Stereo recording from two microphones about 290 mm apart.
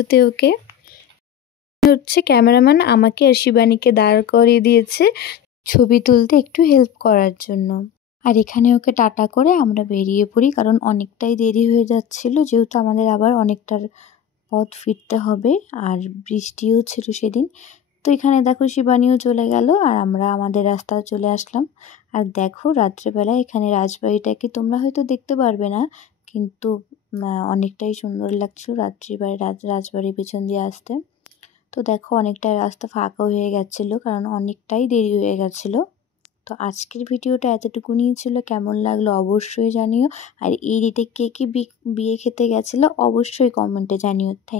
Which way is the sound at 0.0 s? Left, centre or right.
Left.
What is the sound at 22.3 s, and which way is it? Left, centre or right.
Speech, left.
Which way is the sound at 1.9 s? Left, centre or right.
Left.